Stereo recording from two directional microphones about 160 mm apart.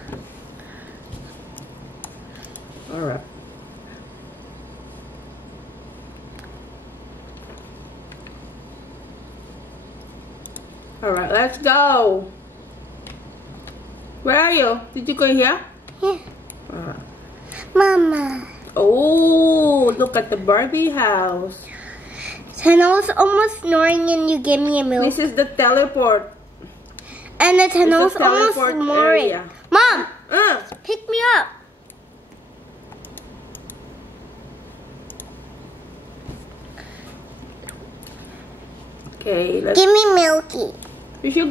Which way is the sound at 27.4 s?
5° right (ahead or behind).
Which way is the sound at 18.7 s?
15° left (ahead or behind).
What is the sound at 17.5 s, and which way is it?
Babbling, 5° right (ahead or behind).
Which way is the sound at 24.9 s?
10° left (ahead or behind).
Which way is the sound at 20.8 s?
10° left (ahead or behind).